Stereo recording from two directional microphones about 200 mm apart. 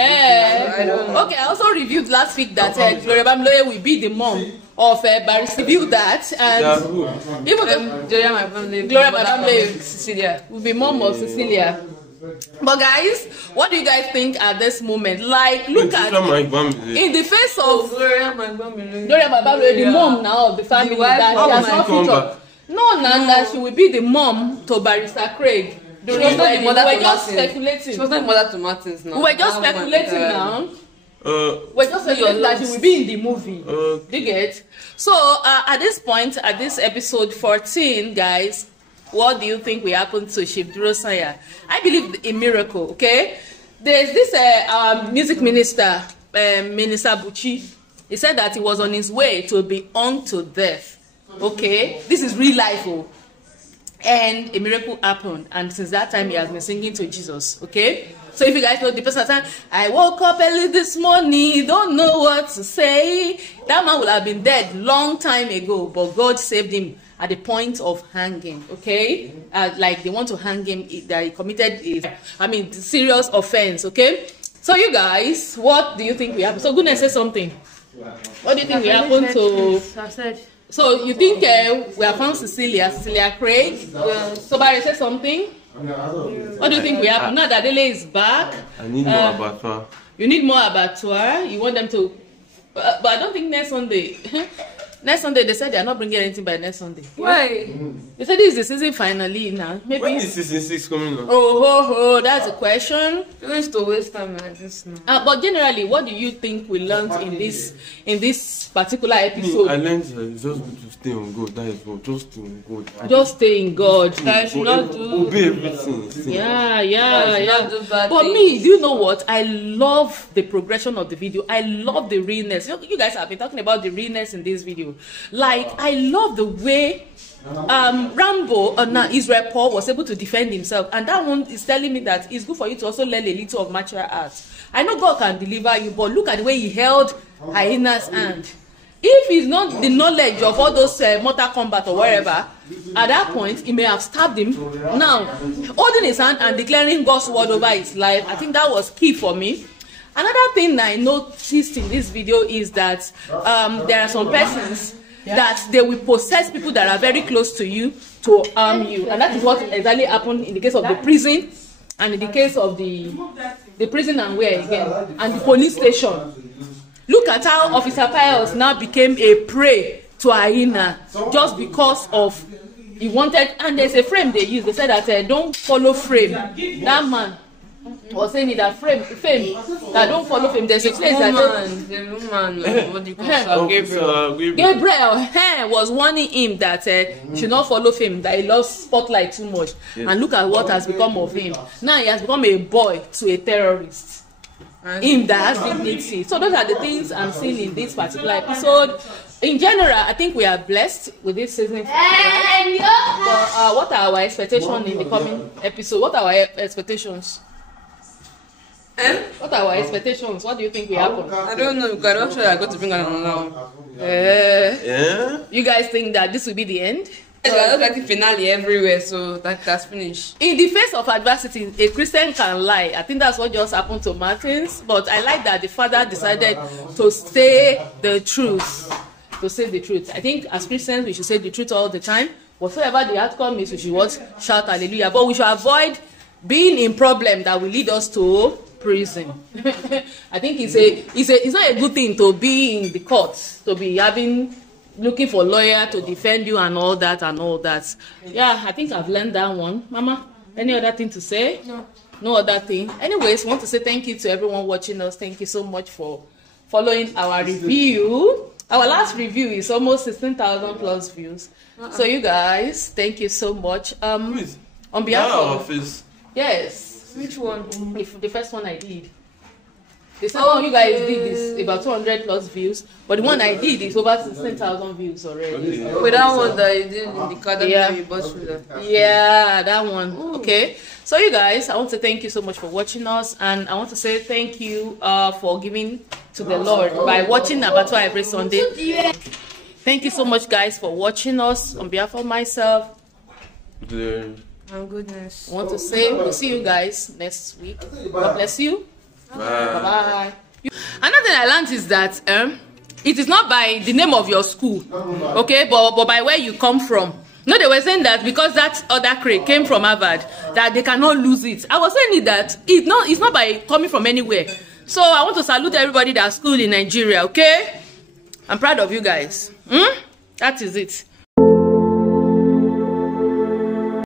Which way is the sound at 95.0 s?
10° left (ahead or behind).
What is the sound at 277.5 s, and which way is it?
A man's voice, 30° right (ahead or behind).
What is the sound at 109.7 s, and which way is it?
A man's voice, 5° right (ahead or behind).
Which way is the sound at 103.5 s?
15° right (ahead or behind).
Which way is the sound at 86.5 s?
25° left (ahead or behind).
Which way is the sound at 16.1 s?
Centre (ahead or behind).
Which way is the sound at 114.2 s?
35° right (ahead or behind).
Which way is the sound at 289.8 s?
10° left (ahead or behind).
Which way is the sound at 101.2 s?
15° left (ahead or behind).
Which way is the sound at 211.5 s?
15° right (ahead or behind).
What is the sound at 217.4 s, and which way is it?
A man's voice, 45° right (ahead or behind).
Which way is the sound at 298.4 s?
15° left (ahead or behind).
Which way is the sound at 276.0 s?
15° right (ahead or behind).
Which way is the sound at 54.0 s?
15° left (ahead or behind).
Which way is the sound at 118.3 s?
15° left (ahead or behind).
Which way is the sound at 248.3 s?
25° left (ahead or behind).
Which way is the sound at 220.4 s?
15° left (ahead or behind).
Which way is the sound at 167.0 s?
15° left (ahead or behind).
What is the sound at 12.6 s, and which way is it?
A woman's voice, 15° left (ahead or behind).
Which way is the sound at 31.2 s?
5° right (ahead or behind).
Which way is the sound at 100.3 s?
10° right (ahead or behind).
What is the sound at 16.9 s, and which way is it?
A woman's voice, 15° left (ahead or behind).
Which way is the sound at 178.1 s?
5° left (ahead or behind).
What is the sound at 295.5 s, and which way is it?
Speech, 15° left (ahead or behind).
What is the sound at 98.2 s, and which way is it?
Speech, 20° left (ahead or behind).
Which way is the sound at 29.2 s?
10° left (ahead or behind).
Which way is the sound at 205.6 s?
15° left (ahead or behind).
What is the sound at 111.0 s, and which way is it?
Speech, 10° right (ahead or behind).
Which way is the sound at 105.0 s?
25° left (ahead or behind).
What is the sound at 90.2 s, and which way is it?
Speech, 35° left (ahead or behind).